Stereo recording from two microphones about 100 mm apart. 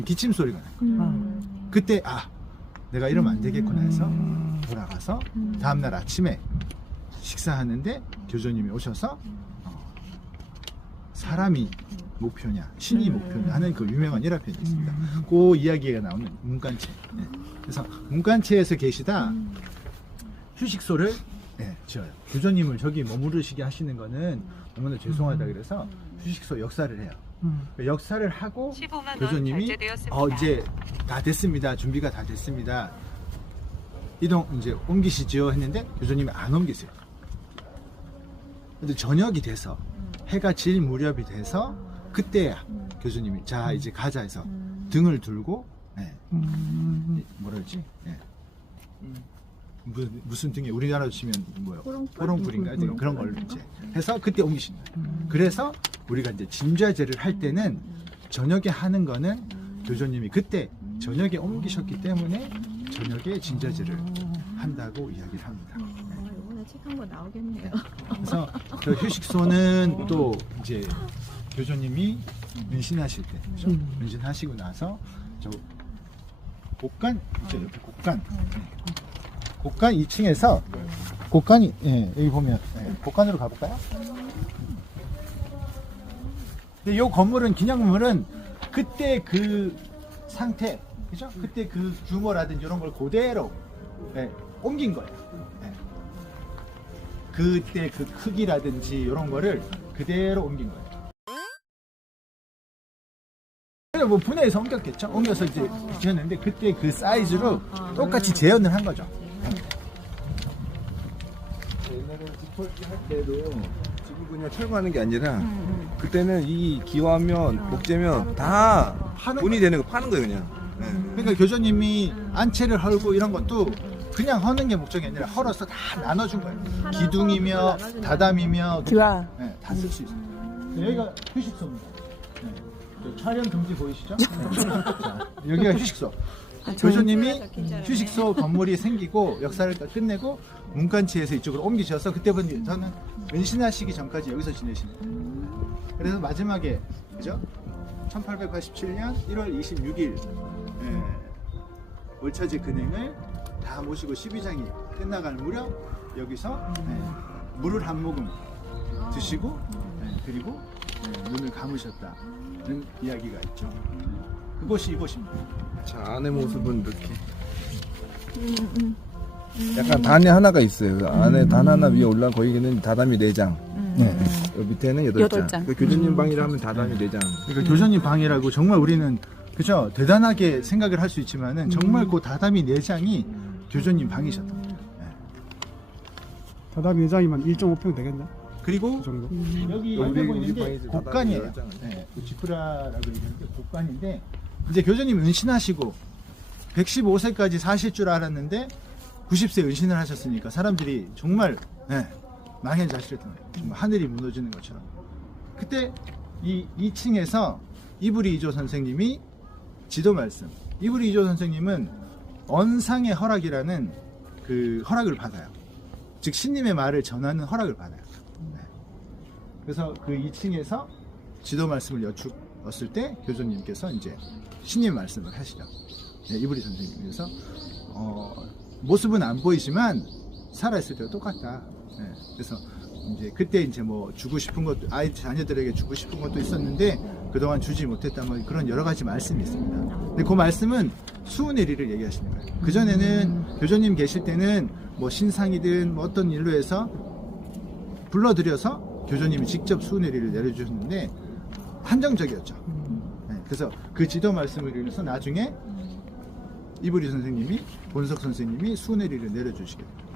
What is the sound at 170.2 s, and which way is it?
Speech, 50° left (ahead or behind).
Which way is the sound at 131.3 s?
65° right (ahead or behind).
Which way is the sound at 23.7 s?
15° left (ahead or behind).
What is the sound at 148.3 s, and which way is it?
Speech, centre (ahead or behind).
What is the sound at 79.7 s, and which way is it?
Speech, 5° left (ahead or behind).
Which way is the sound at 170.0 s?
30° left (ahead or behind).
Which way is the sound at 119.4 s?
5° right (ahead or behind).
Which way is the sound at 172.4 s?
40° left (ahead or behind).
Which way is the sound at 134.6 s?
20° left (ahead or behind).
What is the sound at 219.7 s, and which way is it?
Speech, 10° right (ahead or behind).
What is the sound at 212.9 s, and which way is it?
Speech, 10° right (ahead or behind).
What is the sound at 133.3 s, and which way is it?
Speech, 10° right (ahead or behind).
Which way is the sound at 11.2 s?
Centre (ahead or behind).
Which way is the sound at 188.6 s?
Centre (ahead or behind).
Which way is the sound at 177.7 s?
20° left (ahead or behind).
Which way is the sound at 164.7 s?
Centre (ahead or behind).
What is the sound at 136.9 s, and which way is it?
Speech, 5° left (ahead or behind).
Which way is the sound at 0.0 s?
Centre (ahead or behind).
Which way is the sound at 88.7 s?
10° left (ahead or behind).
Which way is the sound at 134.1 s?
35° left (ahead or behind).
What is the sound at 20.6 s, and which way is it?
Speech, 15° left (ahead or behind).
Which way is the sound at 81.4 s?
60° left (ahead or behind).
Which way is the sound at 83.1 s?
35° left (ahead or behind).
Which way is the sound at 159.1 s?
5° right (ahead or behind).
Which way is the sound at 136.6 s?
25° left (ahead or behind).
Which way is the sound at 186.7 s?
30° left (ahead or behind).